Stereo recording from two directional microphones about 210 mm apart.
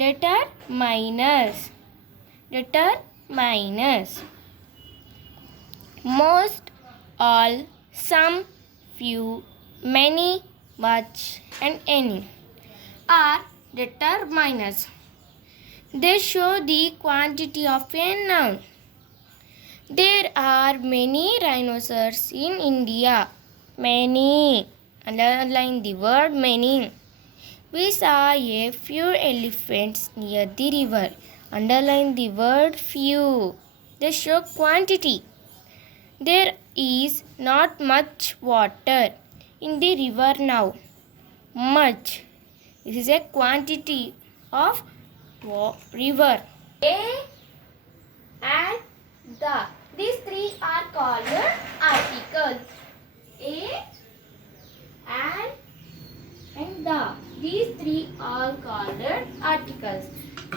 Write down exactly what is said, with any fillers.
determiners, determiners. Most, all, some, few, many, much and any are determiners. They show the quantity of a noun. There are many rhinoceros in India. Many. Underline the word many. We saw a few elephants near the river. Underline the word few. They show quantity. There is not much water in the river now. Much. This is a quantity of river. A and the. These three are called articles. A and and the. These three are called articles.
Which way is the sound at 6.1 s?
25° right (ahead or behind).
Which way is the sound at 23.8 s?
30° right (ahead or behind).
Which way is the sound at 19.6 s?
45° right (ahead or behind).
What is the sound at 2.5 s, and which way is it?
A woman's voice, 35° right (ahead or behind).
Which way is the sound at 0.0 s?
30° right (ahead or behind).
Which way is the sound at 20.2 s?
45° right (ahead or behind).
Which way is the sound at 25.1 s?
40° right (ahead or behind).